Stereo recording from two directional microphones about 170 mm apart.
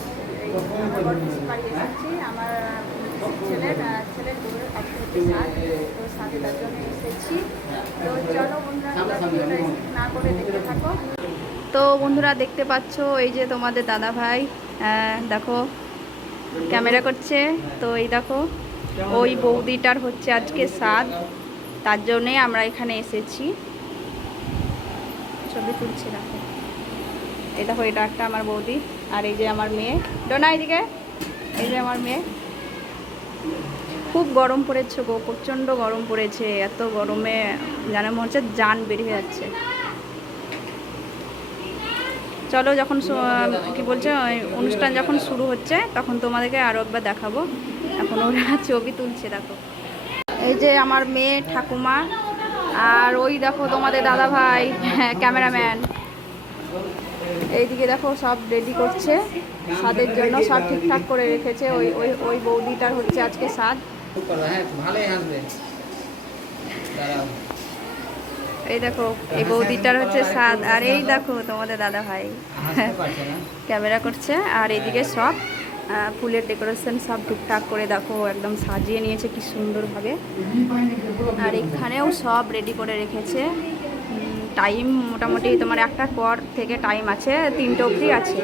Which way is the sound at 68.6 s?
5° right (ahead or behind).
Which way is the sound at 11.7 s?
15° right (ahead or behind).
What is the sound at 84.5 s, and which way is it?
A woman's voice, centre (ahead or behind).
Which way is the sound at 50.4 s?
20° right (ahead or behind).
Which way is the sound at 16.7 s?
10° right (ahead or behind).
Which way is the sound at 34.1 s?
10° right (ahead or behind).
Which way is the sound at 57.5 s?
20° left (ahead or behind).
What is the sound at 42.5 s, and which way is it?
A woman's voice, centre (ahead or behind).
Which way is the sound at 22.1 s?
Centre (ahead or behind).